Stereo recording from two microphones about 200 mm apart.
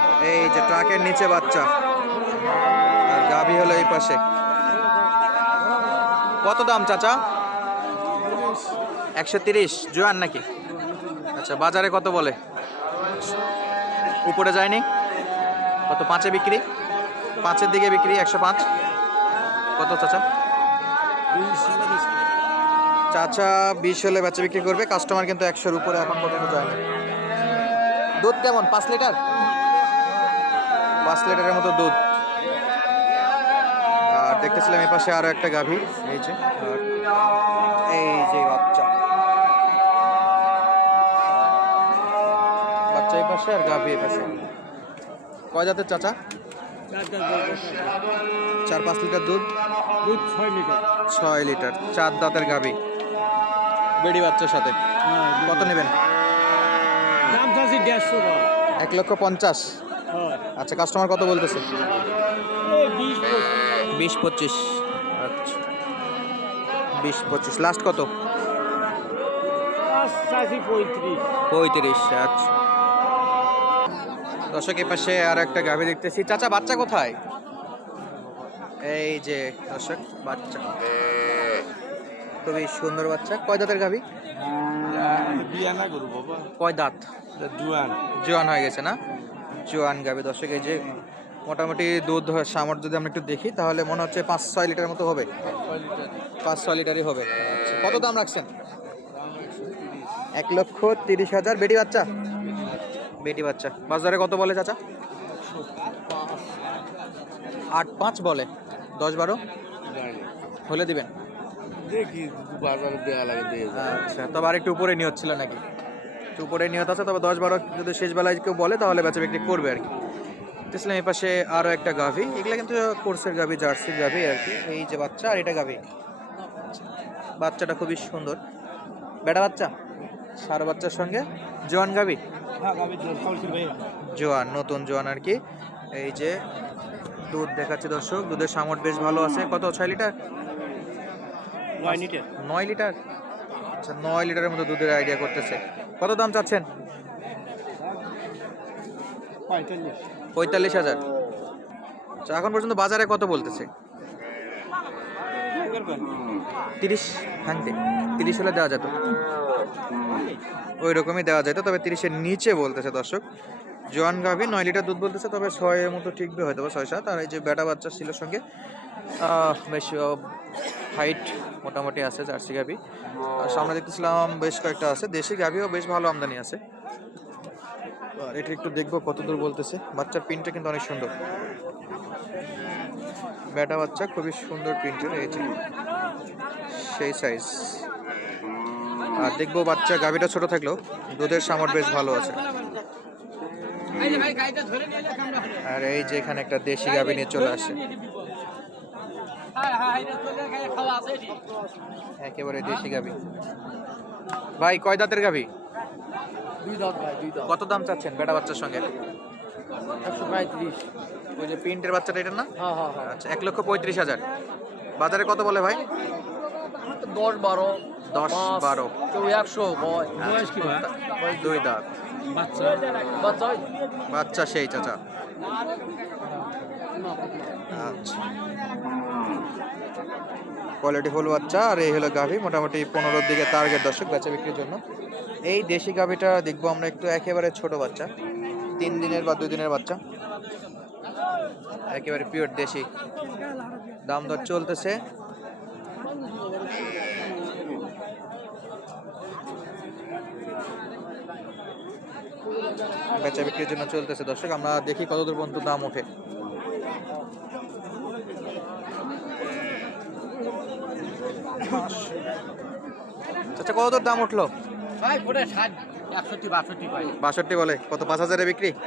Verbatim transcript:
এই যে ট্রাকের নিচে বাচ্চা, আর গাভী হলো এই পাশে। কত দাম চাচা? একশো তিরিশ জোয়ান নাকি? আচ্ছা, বাজারে কত বলে? উপরে যায়নি? কত? পাঁচে বিক্রি? পাঁচের দিকে বিক্রি, একশো পাঁচ। কত চাচা? চাচা বিশ হলে বেচা বিক্রি করবে। কাস্টমার কিন্তু একশোর উপরে এখন পর্যন্ত যায়নি। দুধ কেমন? পাঁচ লিটার? পাঁচ লিটারের মতো দুধ। আর দেখতেছিলাম এই পাশে আরো একটা গাভী, এই যে এই যে বাচ্চা বাচ্চা এই পাশে আর গাভী এই পাশে। কয় জাতের চাচা? চার পাঁচ লিটার দুধ। দুধ ছয় লিটার। ছয় লিটার, চার দাঁতের গাভী, বেড়ি বাচ্চার সাথে। কত নেবেন? দাম চাচ্ছি দেড়শো। এক লক্ষ পঞ্চাশ। আচ্ছা, কাস্টমার কত বলতেছে? বিশ পঁচিশ। আচ্ছা, বিশ পঁচিশ। লাস্ট কত? পঁয়ত্রিশ। আচ্ছা দর্শক, এ পাশে আর একটা গাভী দেখতেছি। চাচা বাচ্চা কোথায়? এই যে দর্শক বাচ্চা, খুবই সুন্দর বাচ্চা। কয় দাঁতের গাভী? কয় দাঁত? জোয়ান। জোয়ান হয়ে গেছে না? জোয়ান গাভী দর্শক। এই যে মোটামুটি দুধ সামর্থ্য যদি আমরা একটু দেখি তাহলে মনে হচ্ছে পাঁচ ছয় লিটার মতো হবে। পাঁচ ছয় লিটারই হবে। কত দাম রাখছেন? এক লক্ষ তিরিশ হাজার। বেটি বাচ্চা? বেটি বাচ্চা। বাজারে কত বলে চাচা? আট পাঁচ বলে। দশ বারো হলে দিবেন? দেখি বাজারে দেওয়া লাগে। আচ্ছা, তবে আর একটু উপরে নিয়ত ছিল নাকি? একটু উপরে নিয়ত আছে, তবে দশ বারো যদি শেষ বেলায় কেউ বলে তাহলে বেচা বিক্রি করবে আর কি। দেখছিলাম এই পাশে আরও একটা গাভী। এগুলো কিন্তু কোর্সের গাভী, জার্সির গাভী আর কি। এই যে বাচ্চা, আর এটা গাভী। বাচ্চাটা খুবই সুন্দর, বেটা বাচ্চা, সার বাচ্চার সঙ্গে জোয়ান গাভী। জোয়ান, নতুন জোয়ান আর কি। এই যে দুধ দেখাচ্ছে দর্শক, দুধের সামর্থ্য বেশ ভালো আছে। কত? ছয় লিটার? নয় লিটার। নয় লিটার। আচ্ছা, নয় লিটারের মতো দুধের আইডিয়া করতেছে। কত দাম চাচ্ছেন? পঁয়তাল্লিশ হাজার। আচ্ছা, এখন পর্যন্ত বাজারে কত বলতেছে? তিরিশ ভাঙতে? তিরিশ হলে দেওয়া যেত, ওই রকমই দেওয়া যেত, তবে তিরিশের নিচে বলতেছে দর্শক। জোয়ান গাভী, নয় লিটার দুধ বলতেছে, তবে ছয়ের মতো ঠিকবে হয়তো, ছয় সাত। আর এই যে বেটা বাচ্চা ছিল সঙ্গে, বেশ হাইট মোটামুটি আছে জার্সি গাভী। আর সামনে দেখতেছিলাম বেশ কয়েকটা আছে দেশি গাভীও, বেশ ভালো আমদানি আছে। আর এটা একটু দেখবো কত দূর বলতেছে। বাচ্চার প্রিন্টটা কিন্তু অনেক সুন্দর, বেটা বাচ্চা খুবই সুন্দর প্রিন্টের, এই যে সেই সাইজ। আর দেখবো বাচ্চা গাভীটা ছোট থাকলেও দুধের সামর্থ্য বেশ ভালো আছে। আর এই যে এখানে একটা দেশি গাভী নিয়ে চলে আসে, একেবারে দেশি গাভী। ভাই কয় দাঁতের গাভী? দুই দাঁত ভাই, দুই দাঁত। কত দাম চাচ্ছেন বেটা বাচ্চার সঙ্গে? একশো পঁয়ত্রিশ। ওই যে প্রিন্টের বাচ্চাটা এটা না? হ্যাঁ হ্যাঁ। আচ্ছা, এক লক্ষ পঁয়ত্রিশ হাজার। বাজারে কত বলে ভাই? দশ বারো। দশ বারো। কেউ একশো। বয়স কি ভাই? দুই দাঁত। বাচ্চা বাচ্চা বাচ্চা সেই চাচা। আচ্ছা, কোয়ালিটি ফুল বাচ্চা। আর এই হলো গাভী, মোটামুটি পনেরোর দিকে টার্গেট দর্শক বেচা বিক্রির জন্য। এই দেশি গাভীটা দেখবো আমরা একটু, একেবারে ছোট বাচ্চা, তিন দিনের বা দুই দিনের বাচ্চা, একেবারে পিওর দেশি। দাম দর চলতেছে বেচা বিক্রির জন্য চলতেছে দর্শক। আমরা দেখি কতদূর পর্যন্ত দাম ওঠে। আচ্ছা, কতদূর দাম উঠলো? বাষট্টি বলে। কত? পাঁচ হাজারে বিক্রি?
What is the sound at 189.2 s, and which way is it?
Speech, 5° left (ahead or behind).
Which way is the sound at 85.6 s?
30° right (ahead or behind).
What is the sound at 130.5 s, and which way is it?
A man's voice, 20° left (ahead or behind).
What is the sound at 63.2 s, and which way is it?
Cattle, 55° left (ahead or behind).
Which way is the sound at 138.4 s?
5° right (ahead or behind).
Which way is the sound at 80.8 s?
45° left (ahead or behind).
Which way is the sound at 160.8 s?
Centre (ahead or behind).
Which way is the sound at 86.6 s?
10° right (ahead or behind).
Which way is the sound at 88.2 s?
5° left (ahead or behind).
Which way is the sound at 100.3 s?
20° left (ahead or behind).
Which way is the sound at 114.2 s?
10° left (ahead or behind).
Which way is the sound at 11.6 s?
Centre (ahead or behind).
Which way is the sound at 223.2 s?
Centre (ahead or behind).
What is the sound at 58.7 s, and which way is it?
Speech, 25° left (ahead or behind).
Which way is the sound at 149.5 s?
40° right (ahead or behind).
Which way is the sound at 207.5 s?
Centre (ahead or behind).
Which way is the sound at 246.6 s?
45° left (ahead or behind).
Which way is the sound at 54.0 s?
30° left (ahead or behind).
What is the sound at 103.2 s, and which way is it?
A man's voice, 5° left (ahead or behind).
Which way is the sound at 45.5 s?
20° left (ahead or behind).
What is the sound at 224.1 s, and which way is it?
Speech, centre (ahead or behind).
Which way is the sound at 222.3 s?
60° left (ahead or behind).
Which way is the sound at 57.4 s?
55° left (ahead or behind).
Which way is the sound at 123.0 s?
10° left (ahead or behind).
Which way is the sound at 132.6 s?
35° right (ahead or behind).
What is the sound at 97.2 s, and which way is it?
Livestock, 50° left (ahead or behind).